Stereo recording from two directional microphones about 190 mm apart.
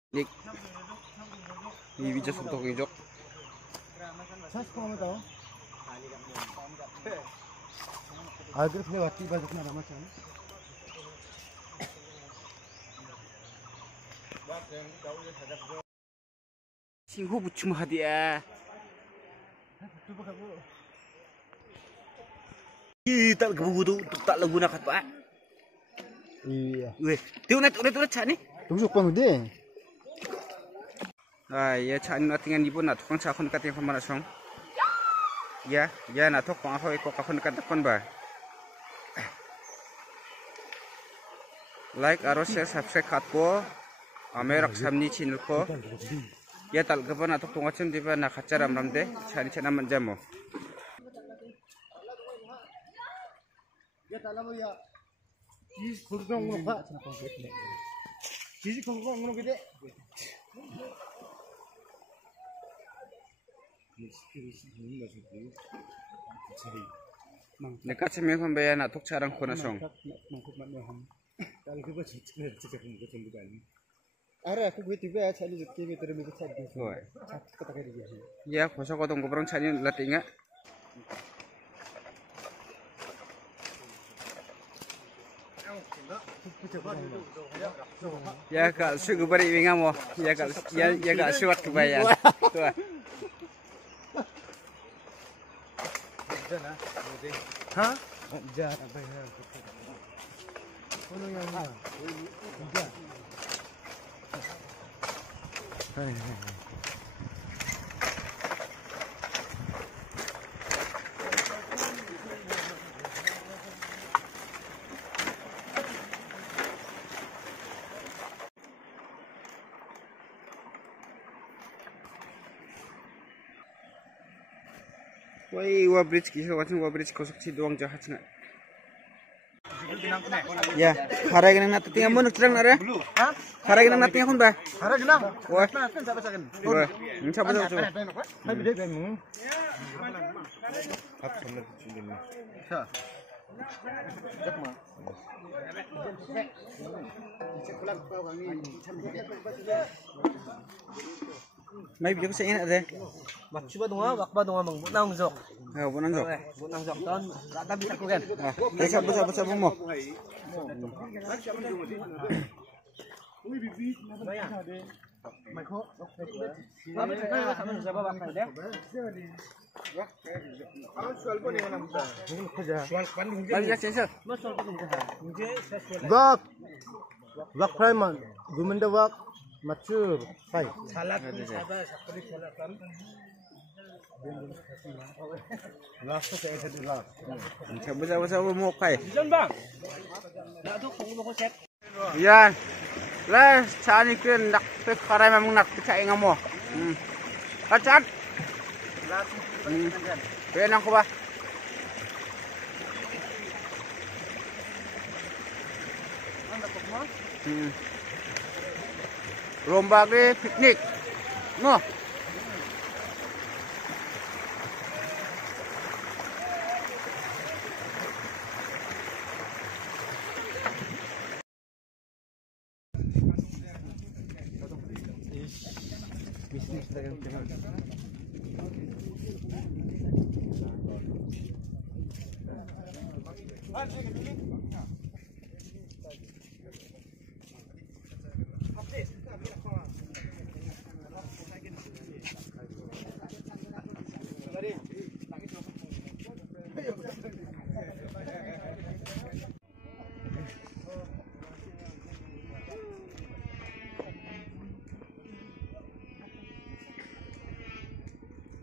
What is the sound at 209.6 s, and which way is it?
Speech, 15° right (ahead or behind).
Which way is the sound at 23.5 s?
15° right (ahead or behind).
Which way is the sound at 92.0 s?
15° left (ahead or behind).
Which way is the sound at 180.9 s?
40° right (ahead or behind).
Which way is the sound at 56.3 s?
10° left (ahead or behind).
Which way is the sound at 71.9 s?
55° right (ahead or behind).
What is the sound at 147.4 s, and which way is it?
Speech, 40° left (ahead or behind).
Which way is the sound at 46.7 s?
5° right (ahead or behind).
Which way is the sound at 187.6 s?
15° right (ahead or behind).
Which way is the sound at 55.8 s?
25° left (ahead or behind).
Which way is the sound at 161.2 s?
60° left (ahead or behind).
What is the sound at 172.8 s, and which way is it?
Speech, 55° right (ahead or behind).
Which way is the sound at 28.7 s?
20° left (ahead or behind).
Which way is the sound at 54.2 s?
25° left (ahead or behind).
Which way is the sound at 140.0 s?
60° left (ahead or behind).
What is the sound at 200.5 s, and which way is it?
Speech, 15° right (ahead or behind).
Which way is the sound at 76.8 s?
5° right (ahead or behind).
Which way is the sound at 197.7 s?
10° right (ahead or behind).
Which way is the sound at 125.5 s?
15° right (ahead or behind).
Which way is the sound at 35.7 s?
5° right (ahead or behind).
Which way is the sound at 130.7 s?
15° right (ahead or behind).